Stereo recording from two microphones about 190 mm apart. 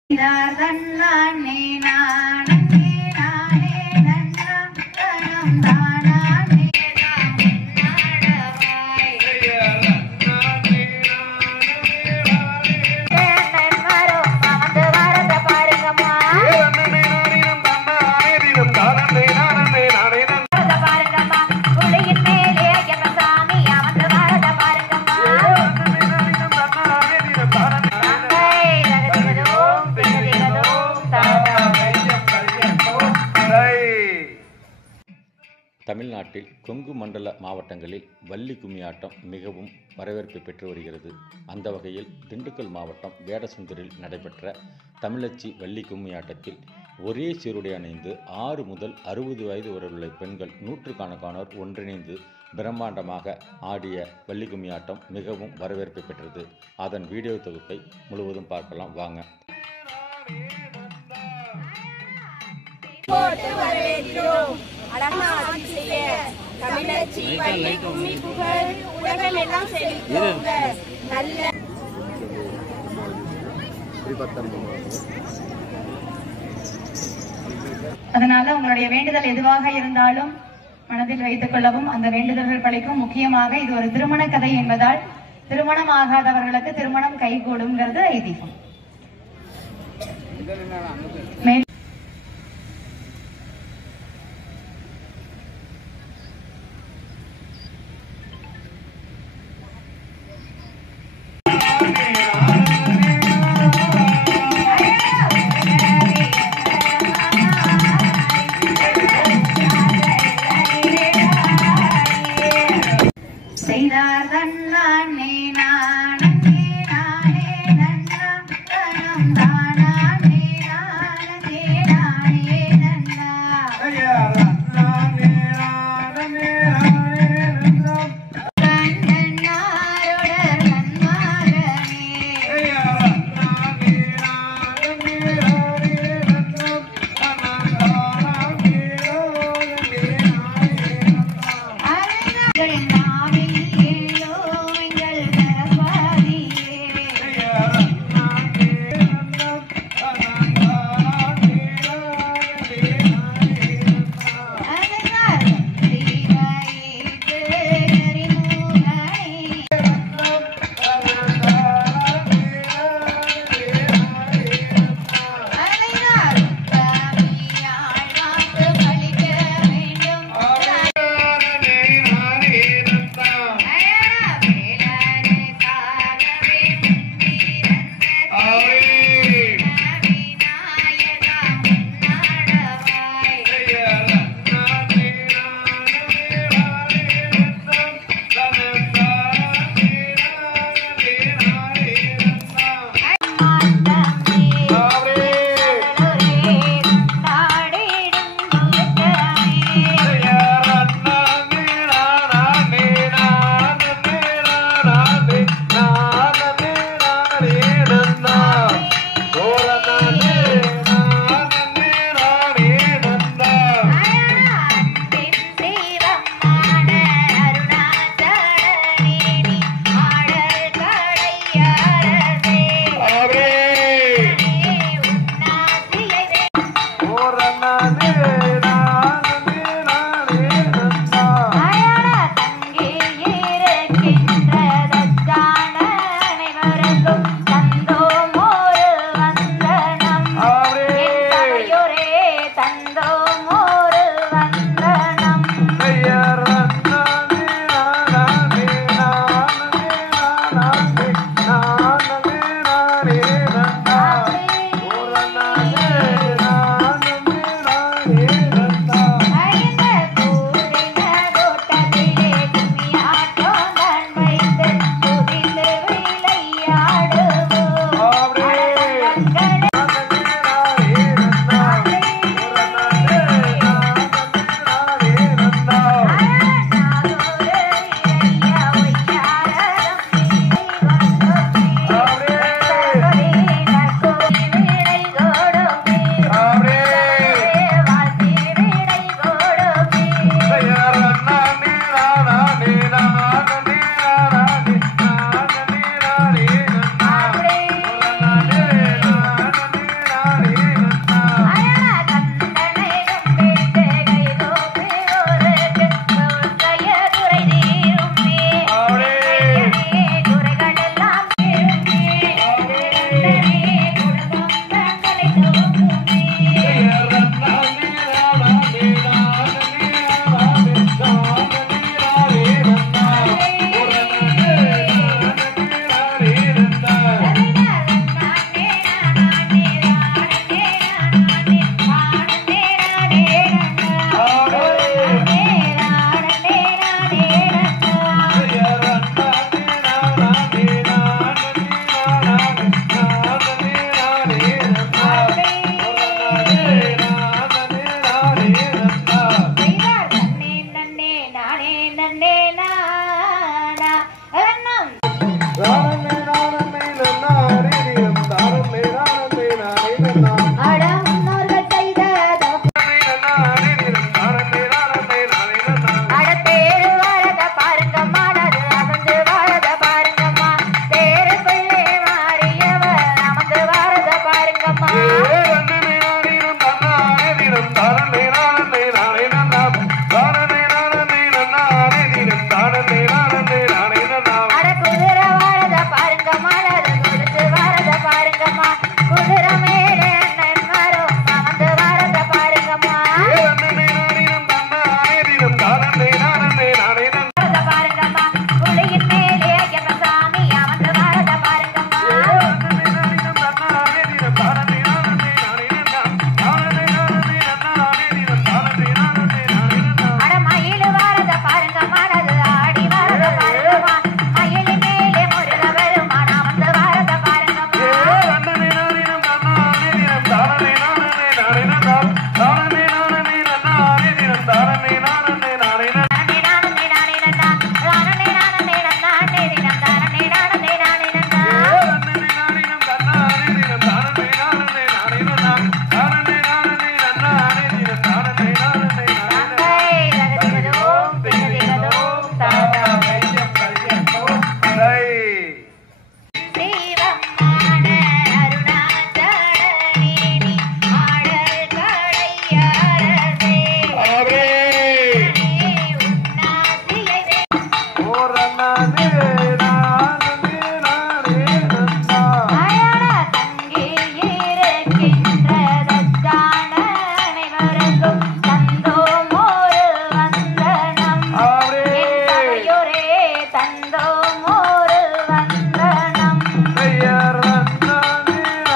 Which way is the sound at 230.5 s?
5° left (ahead or behind).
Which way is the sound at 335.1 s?
15° left (ahead or behind).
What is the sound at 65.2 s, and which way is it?
Speech, 10° right (ahead or behind).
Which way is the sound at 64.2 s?
Centre (ahead or behind).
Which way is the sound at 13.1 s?
20° right (ahead or behind).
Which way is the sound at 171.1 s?
35° right (ahead or behind).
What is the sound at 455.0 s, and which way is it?
Music, 25° right (ahead or behind).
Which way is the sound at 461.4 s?
5° left (ahead or behind).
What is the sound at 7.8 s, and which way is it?
Music, 35° right (ahead or behind).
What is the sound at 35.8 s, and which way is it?
A man's voice, centre (ahead or behind).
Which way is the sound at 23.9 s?
25° right (ahead or behind).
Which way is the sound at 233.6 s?
10° left (ahead or behind).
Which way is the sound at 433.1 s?
25° right (ahead or behind).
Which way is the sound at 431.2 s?
25° right (ahead or behind).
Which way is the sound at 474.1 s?
10° left (ahead or behind).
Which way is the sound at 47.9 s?
Centre (ahead or behind).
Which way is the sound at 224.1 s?
25° right (ahead or behind).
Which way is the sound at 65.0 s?
10° left (ahead or behind).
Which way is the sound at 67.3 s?
50° right (ahead or behind).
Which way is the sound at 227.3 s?
Centre (ahead or behind).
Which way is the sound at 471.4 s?
5° left (ahead or behind).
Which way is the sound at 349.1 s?
20° left (ahead or behind).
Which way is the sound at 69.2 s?
Centre (ahead or behind).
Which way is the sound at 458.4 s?
5° left (ahead or behind).